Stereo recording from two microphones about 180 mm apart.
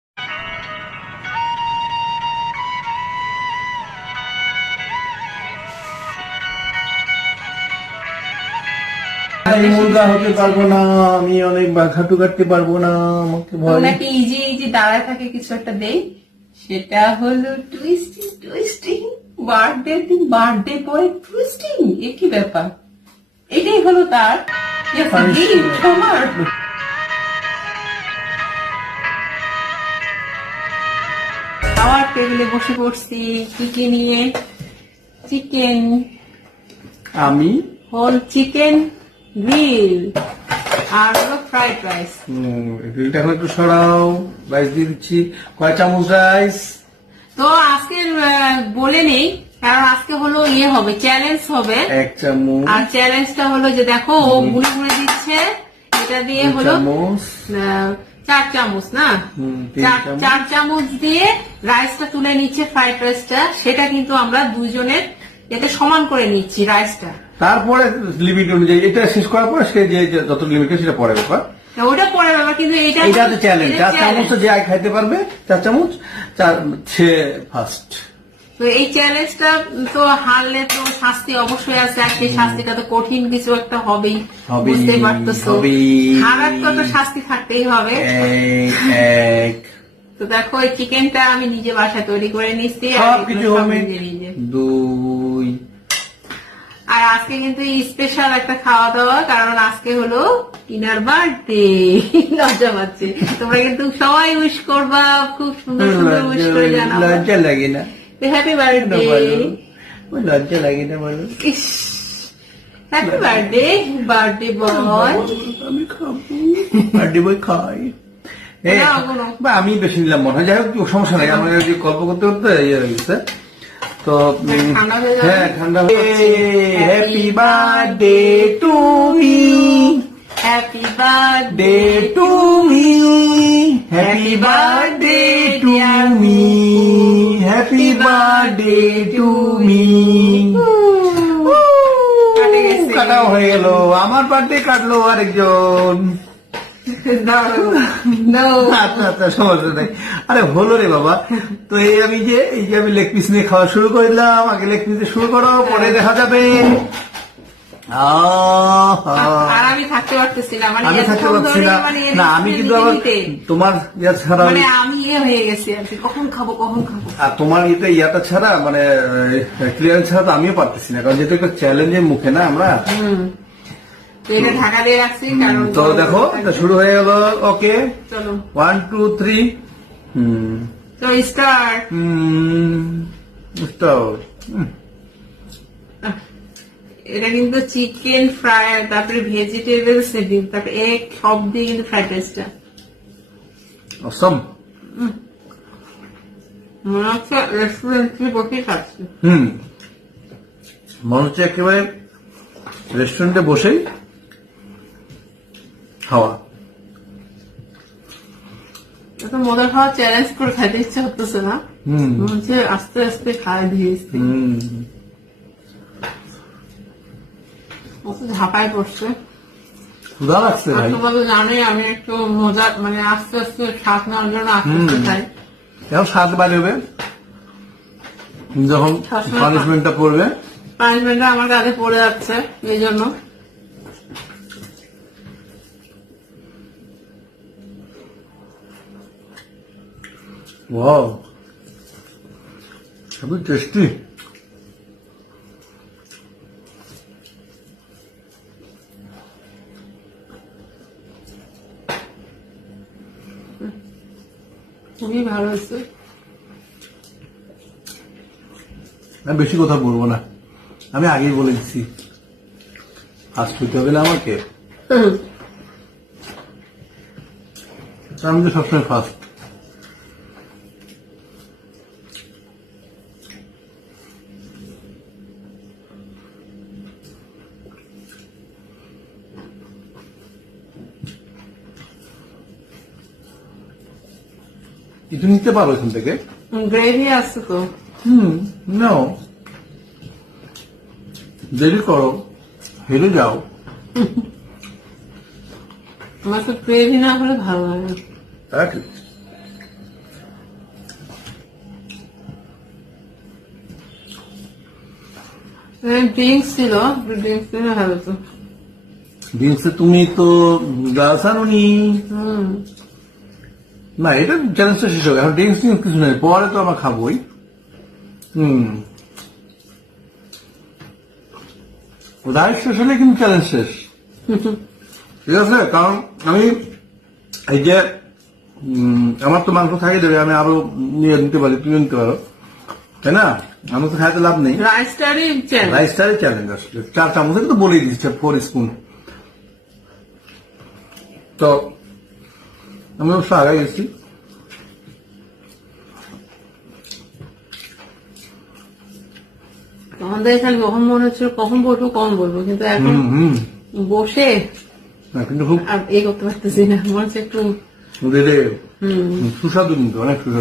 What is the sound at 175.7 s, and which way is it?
Mantra, 10° right (ahead or behind).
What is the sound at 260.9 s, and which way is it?
Speech, 15° right (ahead or behind).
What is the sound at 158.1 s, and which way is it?
Mantra, 10° right (ahead or behind).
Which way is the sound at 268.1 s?
15° right (ahead or behind).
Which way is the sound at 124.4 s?
20° left (ahead or behind).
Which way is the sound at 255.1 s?
10° left (ahead or behind).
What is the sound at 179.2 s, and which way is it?
Mantra, 10° right (ahead or behind).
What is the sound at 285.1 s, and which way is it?
Speech, 10° right (ahead or behind).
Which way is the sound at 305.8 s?
10° left (ahead or behind).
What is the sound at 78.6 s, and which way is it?
Speech, 15° left (ahead or behind).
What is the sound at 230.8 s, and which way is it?
Speech, 15° left (ahead or behind).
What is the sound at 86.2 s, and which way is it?
Speech, 10° left (ahead or behind).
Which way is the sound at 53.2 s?
10° left (ahead or behind).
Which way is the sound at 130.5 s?
15° left (ahead or behind).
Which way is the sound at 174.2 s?
15° left (ahead or behind).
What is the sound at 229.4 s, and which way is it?
Speech, 15° right (ahead or behind).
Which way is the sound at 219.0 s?
20° left (ahead or behind).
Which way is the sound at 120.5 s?
10° right (ahead or behind).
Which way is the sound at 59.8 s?
10° left (ahead or behind).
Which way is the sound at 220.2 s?
15° right (ahead or behind).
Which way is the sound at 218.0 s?
15° left (ahead or behind).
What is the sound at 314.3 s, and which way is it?
Speech, 10° right (ahead or behind).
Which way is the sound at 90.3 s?
15° left (ahead or behind).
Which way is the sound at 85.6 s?
10° right (ahead or behind).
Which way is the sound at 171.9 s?
10° right (ahead or behind).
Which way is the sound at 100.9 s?
Centre (ahead or behind).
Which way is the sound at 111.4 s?
10° left (ahead or behind).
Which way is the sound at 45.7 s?
Centre (ahead or behind).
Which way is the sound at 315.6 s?
10° right (ahead or behind).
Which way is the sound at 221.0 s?
25° left (ahead or behind).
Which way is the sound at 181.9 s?
10° right (ahead or behind).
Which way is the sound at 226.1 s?
10° right (ahead or behind).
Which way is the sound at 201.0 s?
25° right (ahead or behind).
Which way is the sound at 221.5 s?
15° left (ahead or behind).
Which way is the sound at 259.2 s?
10° right (ahead or behind).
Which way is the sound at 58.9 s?
Centre (ahead or behind).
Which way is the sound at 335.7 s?
15° right (ahead or behind).